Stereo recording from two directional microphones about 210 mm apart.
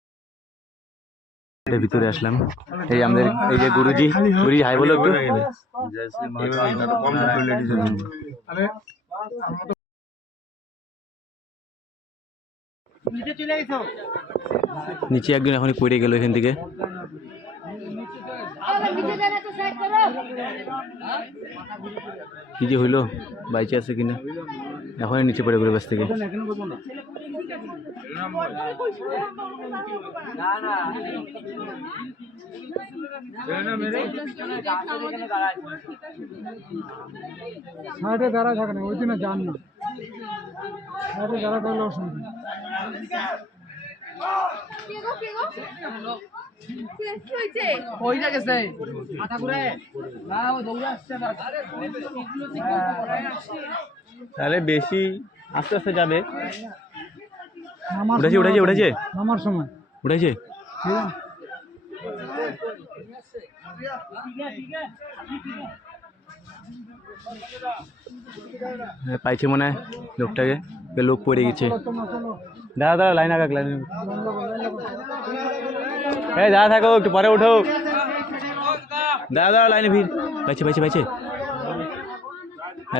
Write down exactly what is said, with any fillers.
ভিতরে আসলাম। এই আমাদের এই যে গুরুজি, গুরুজি হাই বলো একটু। নিচে একজন এখনই পড়ে গেল এখান থেকে। কি যে হইলো, বাইচে আছে কিনা, এখনই নিচে পড়ে গেল বাস থেকে। সাইডে দাঁড়া থাকে না, ওই দিনে যান না, সাইডে দাঁড়া থাকলে অসুবিধা। মাথা ঘুরে তাহলে বেশি আস্তে আস্তে যাবে। উঠেছে উঠেছে উঠেছে নামার সময় উঠেছে। পাইছে মনে হয় লোকটাকে, লোক পড়ে গেছে। দাদা দাদা লাইন আগাক, লাইন এই দাদা থাকো, একটু পরে উঠো। দাদা দাদা লাইনে ভিড়। পাইছে পাইছে পাইছে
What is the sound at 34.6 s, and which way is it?
Speech, 20° right (ahead or behind).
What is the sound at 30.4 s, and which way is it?
Speech, 20° left (ahead or behind).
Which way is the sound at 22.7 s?
20° left (ahead or behind).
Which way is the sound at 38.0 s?
5° right (ahead or behind).